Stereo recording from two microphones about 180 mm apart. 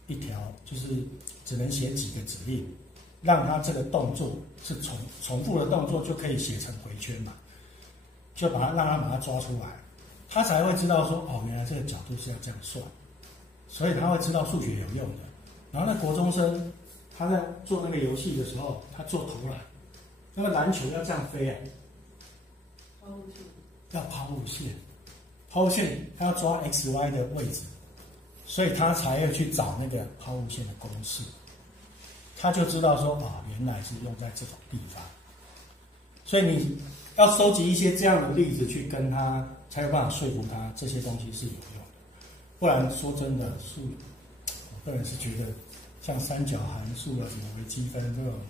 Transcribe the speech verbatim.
一条，就是只能写几个指令，让它这个动作是重重复的动作就可以写成回圈嘛，就把它让它把它抓出来，他才会知道说哦，原来这个角度是要这样算，所以他会知道数学有用的。然后那国中生他在做那个游戏的时候，他做投篮，那个篮球要这样飞啊，抛物线，要抛物线，抛物线他要抓 x y 的位置，所以他才会去找那个抛物线的公式，他就知道说啊，原来是用在这种地方。所以你要收集一些这样的例子去跟他，才有办法说服他这些东西是有用的。不然说真的，数我个人是觉得像三角函数啊、什么微积分这种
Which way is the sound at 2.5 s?
35° left (ahead or behind).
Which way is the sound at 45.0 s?
40° left (ahead or behind).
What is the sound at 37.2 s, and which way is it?
A man's voice, 40° left (ahead or behind).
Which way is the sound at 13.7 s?
40° left (ahead or behind).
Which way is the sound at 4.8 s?
40° left (ahead or behind).